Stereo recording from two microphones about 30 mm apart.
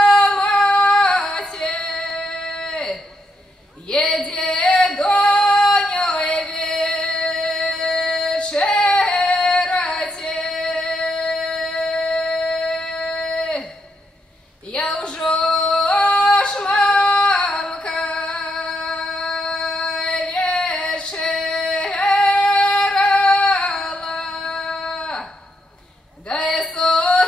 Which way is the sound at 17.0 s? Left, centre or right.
Left.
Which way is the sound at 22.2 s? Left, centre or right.
Left.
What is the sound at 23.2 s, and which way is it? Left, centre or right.
Female singing, left.